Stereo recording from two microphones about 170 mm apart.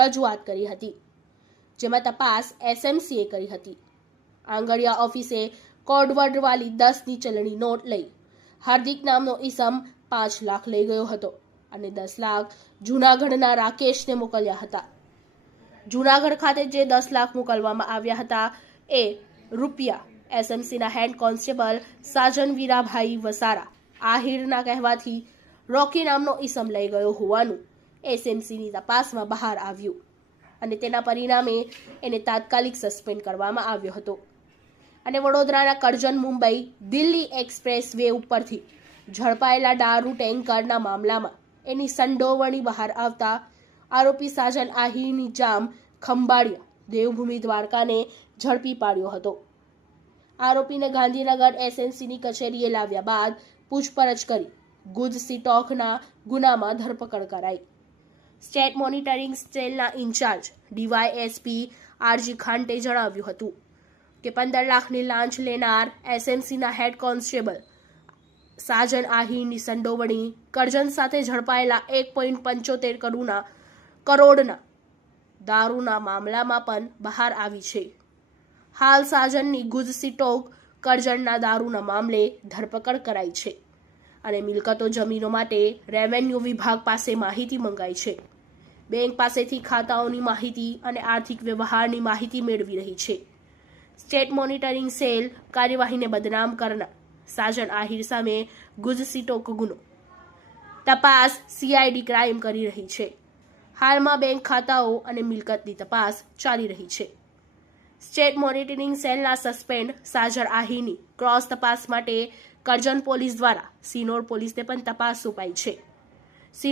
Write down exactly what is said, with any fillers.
રજૂઆત કરી હતી, જેમાં તપાસ એસએમસીએ કરી હતી. આંગળીયા ઓફિસે કોડવર્ડ વાળી દસની ચલણી નોટ લઈ હાર્દિક નામનો ઈસમ પાંચ લાખ લઈ ગયો હતો અને દસ લાખ જૂનાગઢના રાકેશને મોકલ્યા હતા. જૂનાગઢ ખાતે જે દસ લાખ મોકલવામાં આવ્યા હતા એ રૂપિયા એસએમસીના હેડ કોન્સ્ટેબલ સાજન વીરાભાઈ વસારા આહિરના કહેવાથી રોકી નામનો ઈસમ લઈ ગયો હોવાનું એસએમસીની તપાસમાં બહાર આવ્યું અને તેના પરિણામે એને તાત્કાલિક સસ્પેન્ડ કરવામાં આવ્યો હતો અને વડોદરાના કરજણ મુંબઈ દિલ્હી એક્સપ્રેસ વે ઉપરથી ઝડપાયેલા દારૂ ટેન્કરના મામલામાં એની સંડોવણી બહાર આવતા આરોપી સાજન આહિરની જામ ખંભાળિયા દેવભૂમિ દ્વારકાને ઝડપી પાડ્યો હતો. આરોપીને ગાંધીનગર એસએમસીની કચેરીએ લાવ્યા બાદ પૂછપરછ કરી ગુજસી ટોકના ગુનામાં ધરપકડ કરાઈ. સ્ટેટ મોનિટરિંગ સેલના ઇન્ચાર્જ ડીવાયએસપી આરજી ખાંટે જણાવ્યું હતું કે પંદર લાખની લાંચ લેનાર એસએમસીના હેડ કોન્સ્ટેબલ સાજન આહિરની સંડોવણી કરજણ સાથે ઝડપાયેલા એક પોઈન્ટ પંચોતેર કરોડના કરોડના દારૂના મામલામાં પણ બહાર આવી છે. હાલ સાજનની ગુજસી ટોક કરજણના દારૂના મામલે ધરપકડ કરાઈ છે અને મિલકતો જમીનો માટે રેવન્યુ વિભાગ પાસે માહિતી મંગાઈ છે. બેંક પાસેથી ખાતાઓની માહિતી અને આર્થિક વ્યવહારની માહિતી મેળવી રહી છે. સ્ટેટ મોનિટરિંગ સેલ કાર્યવાહીને બદનામ કરનાર સાજન આહિર સામે ગુજસી ટોક ગુનો તપાસ સીઆઈડી ક્રાઇમ કરી રહી છે. હાલમાં બેંક ખાતાઓ અને મિલકતની તપાસ ચાલી રહી છે. સ્ટેટ મોનિટરિંગ સેલના સસ્પેન્ડ સાજર આહિરની ક્રોસ તપાસ માટે કરજણ પોલીસ દ્વારા સિનોર પોલીસને પણ તપાસ સોંપાઈ છે.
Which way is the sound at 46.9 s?
20° right (ahead or behind).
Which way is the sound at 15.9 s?
15° right (ahead or behind).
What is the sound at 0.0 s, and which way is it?
A woman's voice, 20° right (ahead or behind).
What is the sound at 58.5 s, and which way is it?
A woman's voice, 15° right (ahead or behind).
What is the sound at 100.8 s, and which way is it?
A woman's voice, 15° right (ahead or behind).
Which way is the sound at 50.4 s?
25° right (ahead or behind).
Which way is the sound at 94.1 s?
15° right (ahead or behind).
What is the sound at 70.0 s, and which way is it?
A woman's voice, 20° right (ahead or behind).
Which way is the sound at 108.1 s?
15° right (ahead or behind).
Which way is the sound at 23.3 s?
15° right (ahead or behind).